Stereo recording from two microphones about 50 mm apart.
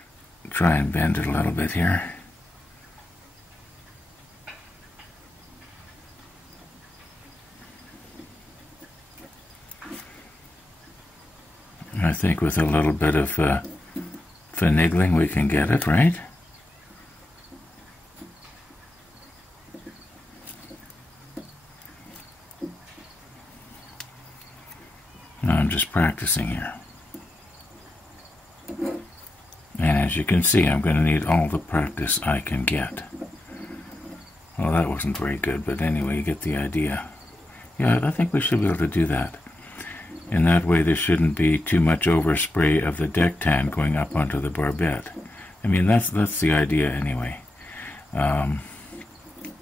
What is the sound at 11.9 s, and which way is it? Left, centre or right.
Speech, left.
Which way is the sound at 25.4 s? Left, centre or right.
Left.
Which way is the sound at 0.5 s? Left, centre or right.
Left.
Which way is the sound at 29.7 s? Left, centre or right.
Left.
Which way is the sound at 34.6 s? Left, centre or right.
Left.